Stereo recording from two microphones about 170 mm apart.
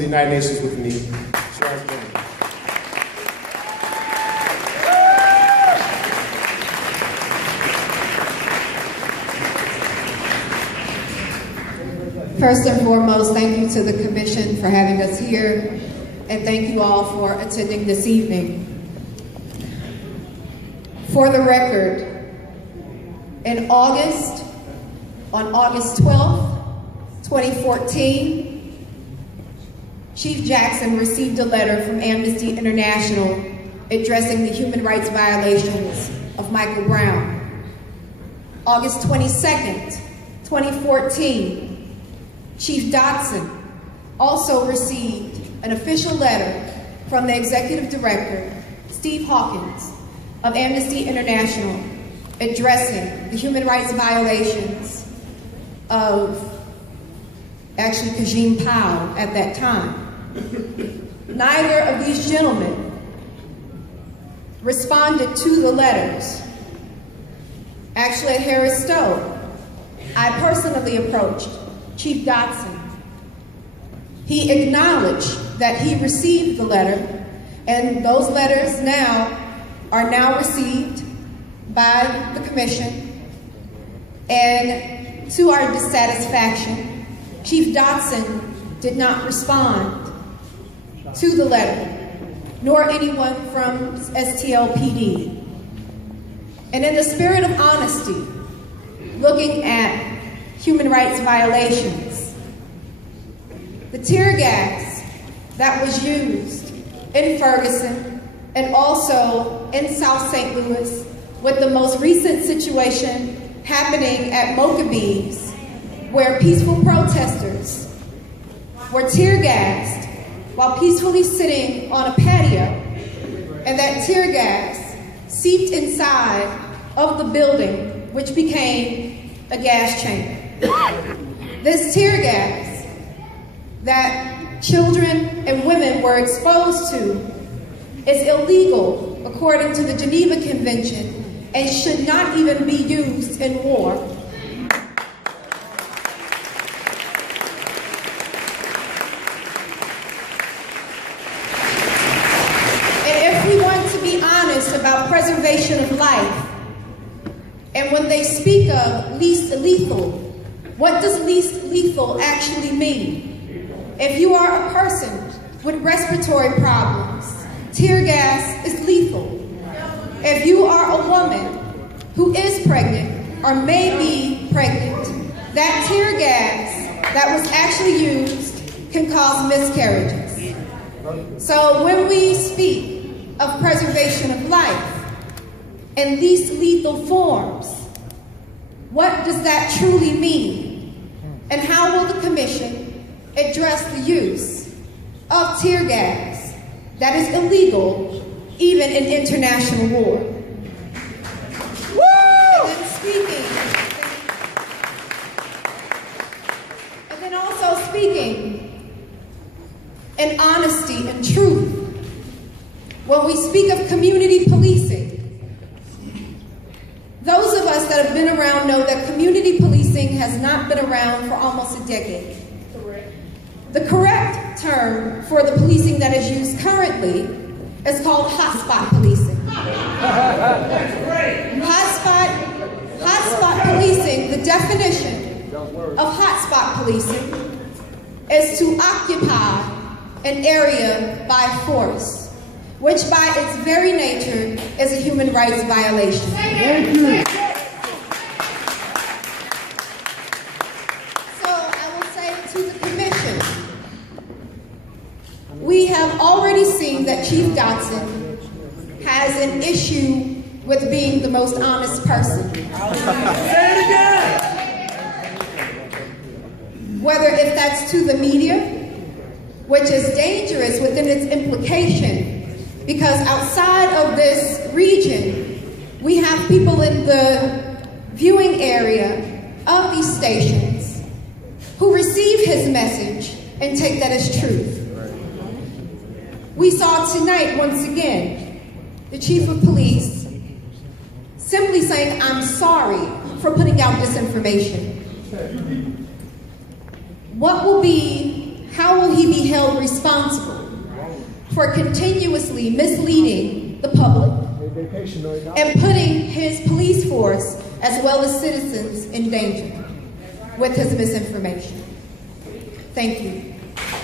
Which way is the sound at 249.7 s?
5° right (ahead or behind).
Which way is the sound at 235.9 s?
55° left (ahead or behind).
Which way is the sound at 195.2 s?
50° left (ahead or behind).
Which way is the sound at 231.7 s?
55° left (ahead or behind).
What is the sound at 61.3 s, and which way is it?
A woman's voice, 55° left (ahead or behind).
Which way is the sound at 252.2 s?
50° left (ahead or behind).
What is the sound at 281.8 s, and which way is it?
A woman's voice, 50° left (ahead or behind).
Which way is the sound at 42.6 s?
55° left (ahead or behind).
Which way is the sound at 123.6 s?
55° left (ahead or behind).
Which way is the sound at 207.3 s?
50° left (ahead or behind).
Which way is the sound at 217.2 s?
55° left (ahead or behind).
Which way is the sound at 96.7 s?
55° left (ahead or behind).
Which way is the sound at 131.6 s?
55° left (ahead or behind).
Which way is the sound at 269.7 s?
55° left (ahead or behind).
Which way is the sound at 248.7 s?
20° right (ahead or behind).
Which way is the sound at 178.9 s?
55° left (ahead or behind).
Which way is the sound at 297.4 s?
50° left (ahead or behind).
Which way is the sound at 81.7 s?
50° left (ahead or behind).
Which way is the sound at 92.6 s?
50° left (ahead or behind).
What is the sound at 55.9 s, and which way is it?
A woman's voice, 55° left (ahead or behind).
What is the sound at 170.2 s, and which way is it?
A woman's voice, 55° left (ahead or behind).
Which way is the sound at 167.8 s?
50° left (ahead or behind).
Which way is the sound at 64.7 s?
55° left (ahead or behind).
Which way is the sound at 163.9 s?
55° left (ahead or behind).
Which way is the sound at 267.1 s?
55° left (ahead or behind).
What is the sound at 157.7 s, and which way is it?
A woman's voice, 55° left (ahead or behind).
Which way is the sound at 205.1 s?
60° right (ahead or behind).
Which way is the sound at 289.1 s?
55° left (ahead or behind).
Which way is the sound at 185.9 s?
55° left (ahead or behind).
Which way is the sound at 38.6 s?
55° left (ahead or behind).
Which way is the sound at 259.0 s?
50° left (ahead or behind).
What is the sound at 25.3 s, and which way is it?
A woman's voice, 55° left (ahead or behind).